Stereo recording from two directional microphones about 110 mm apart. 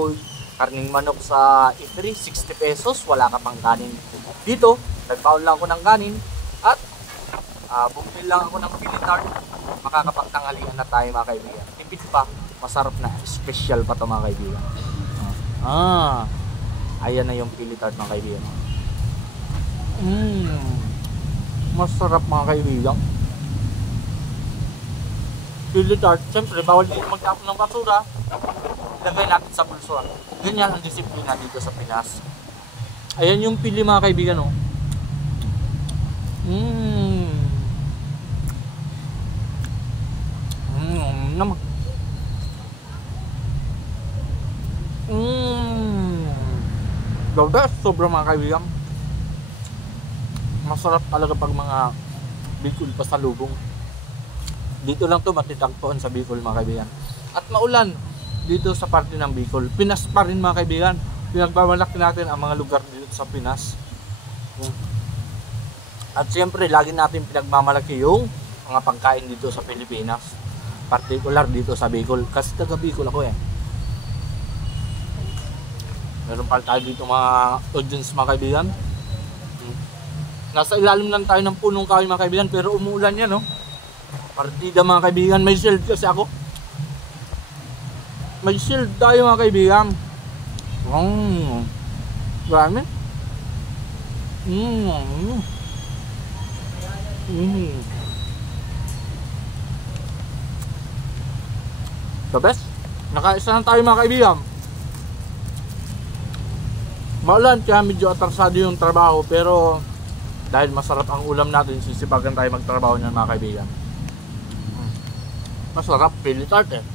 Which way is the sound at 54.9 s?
40° right (ahead or behind).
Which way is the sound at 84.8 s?
40° right (ahead or behind).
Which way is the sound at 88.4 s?
40° right (ahead or behind).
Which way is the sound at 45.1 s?
60° right (ahead or behind).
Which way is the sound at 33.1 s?
40° right (ahead or behind).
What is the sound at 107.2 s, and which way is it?
Speech, 35° right (ahead or behind).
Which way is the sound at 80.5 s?
40° right (ahead or behind).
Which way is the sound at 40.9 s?
45° right (ahead or behind).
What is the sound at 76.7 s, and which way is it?
A man's voice, 45° right (ahead or behind).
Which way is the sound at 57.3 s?
40° right (ahead or behind).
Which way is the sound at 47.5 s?
50° right (ahead or behind).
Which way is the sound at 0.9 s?
30° right (ahead or behind).